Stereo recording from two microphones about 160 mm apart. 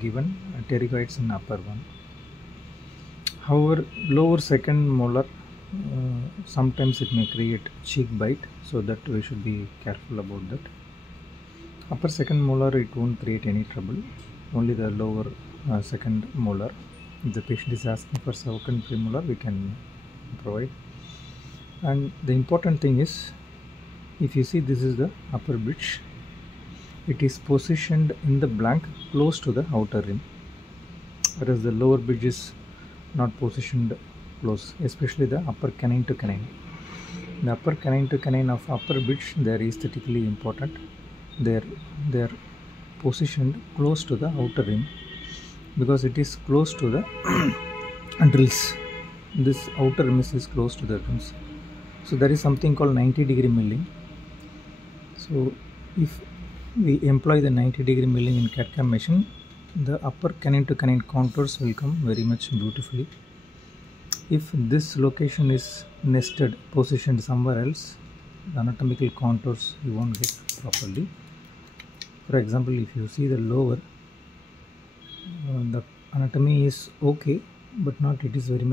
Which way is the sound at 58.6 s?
20° left (ahead or behind).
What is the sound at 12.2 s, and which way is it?
Speech, 20° left (ahead or behind).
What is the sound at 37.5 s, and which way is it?
Speech, 10° left (ahead or behind).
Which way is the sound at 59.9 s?
15° left (ahead or behind).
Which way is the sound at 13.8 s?
10° left (ahead or behind).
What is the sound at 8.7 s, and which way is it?
Speech, 15° left (ahead or behind).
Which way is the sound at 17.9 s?
10° left (ahead or behind).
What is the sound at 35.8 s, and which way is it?
Speech, 25° left (ahead or behind).